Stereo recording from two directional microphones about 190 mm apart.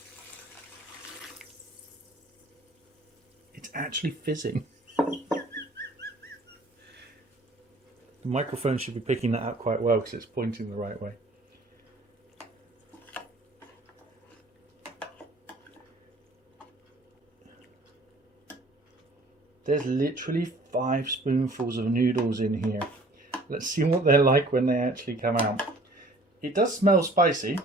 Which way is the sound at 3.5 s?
45° right (ahead or behind).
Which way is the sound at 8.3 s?
35° right (ahead or behind).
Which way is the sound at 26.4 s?
45° right (ahead or behind).